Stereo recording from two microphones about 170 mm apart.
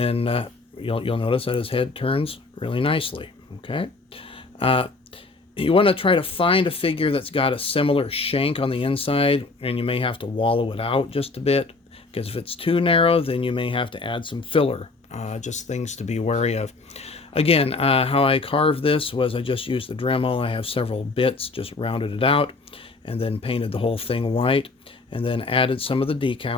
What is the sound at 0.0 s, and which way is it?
Speech, 35° left (ahead or behind).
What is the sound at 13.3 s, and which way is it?
Speech, 30° left (ahead or behind).